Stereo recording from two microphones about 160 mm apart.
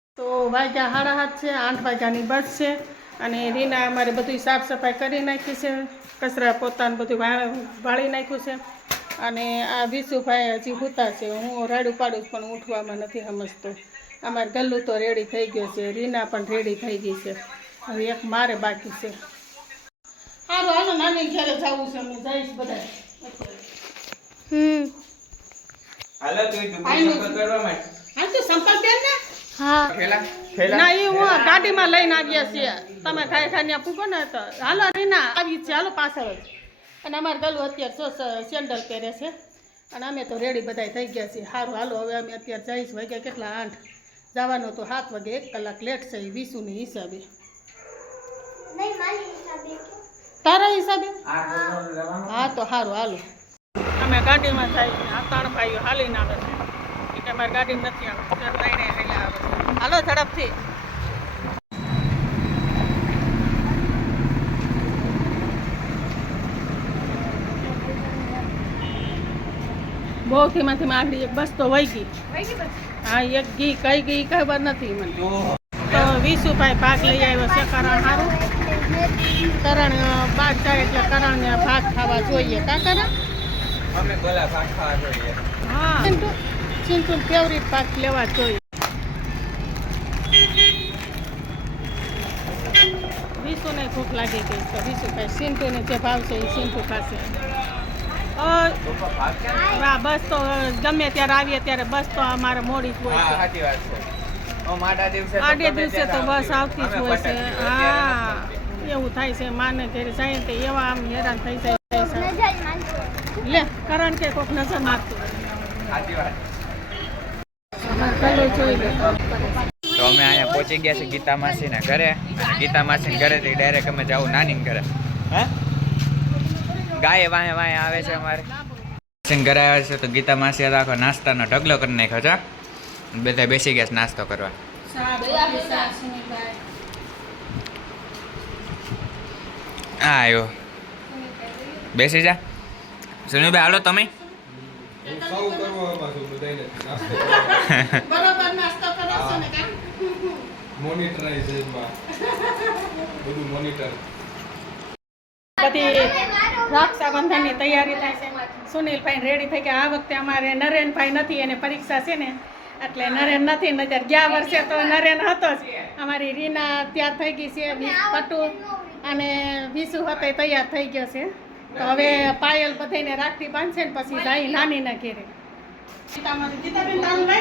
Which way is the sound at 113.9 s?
10° right (ahead or behind).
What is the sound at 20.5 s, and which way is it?
A woman's voice, 10° right (ahead or behind).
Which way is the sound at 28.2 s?
75° right (ahead or behind).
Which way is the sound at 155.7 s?
Centre (ahead or behind).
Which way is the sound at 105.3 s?
Centre (ahead or behind).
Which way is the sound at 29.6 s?
Centre (ahead or behind).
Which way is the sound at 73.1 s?
5° left (ahead or behind).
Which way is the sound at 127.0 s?
10° left (ahead or behind).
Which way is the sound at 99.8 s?
5° left (ahead or behind).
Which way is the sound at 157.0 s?
Centre (ahead or behind).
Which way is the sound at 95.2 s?
Centre (ahead or behind).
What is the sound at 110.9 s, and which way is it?
Speech, 10° right (ahead or behind).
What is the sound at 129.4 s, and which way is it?
Speech, 25° left (ahead or behind).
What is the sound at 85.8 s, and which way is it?
Speech, 5° left (ahead or behind).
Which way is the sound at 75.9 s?
Centre (ahead or behind).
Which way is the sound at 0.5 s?
5° left (ahead or behind).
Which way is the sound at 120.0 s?
20° left (ahead or behind).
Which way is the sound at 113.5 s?
Centre (ahead or behind).